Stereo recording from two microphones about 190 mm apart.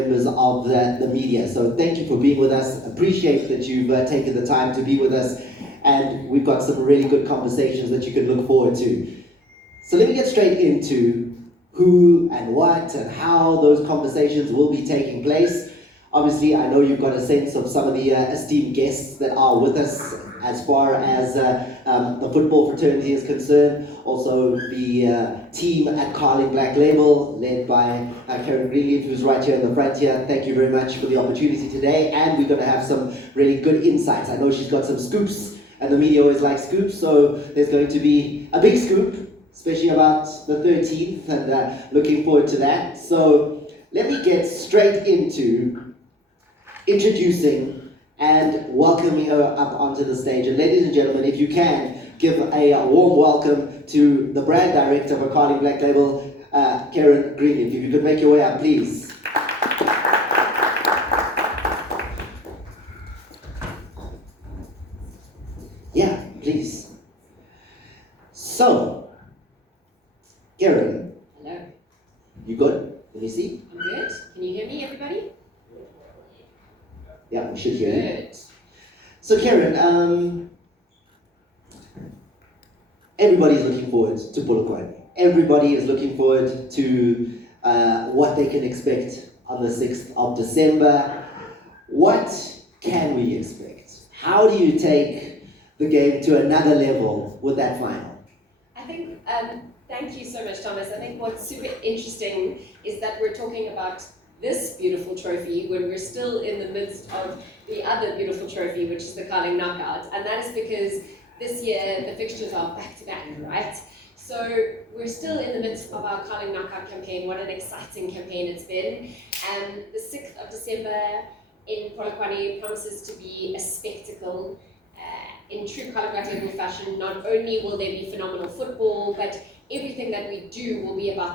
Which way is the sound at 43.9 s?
60° right (ahead or behind).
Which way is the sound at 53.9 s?
60° right (ahead or behind).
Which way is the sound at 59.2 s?
60° right (ahead or behind).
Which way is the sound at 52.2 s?
55° right (ahead or behind).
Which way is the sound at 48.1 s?
60° right (ahead or behind).